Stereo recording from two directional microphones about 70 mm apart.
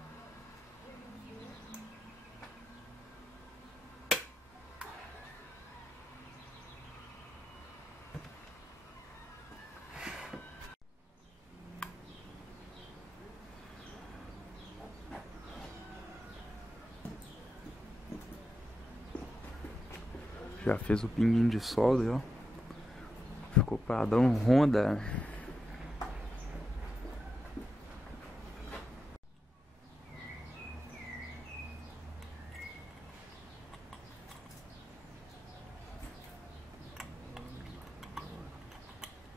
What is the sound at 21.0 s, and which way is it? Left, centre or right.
Speech, centre.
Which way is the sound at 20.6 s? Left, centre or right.
Centre.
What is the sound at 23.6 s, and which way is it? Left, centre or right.
Speech, centre.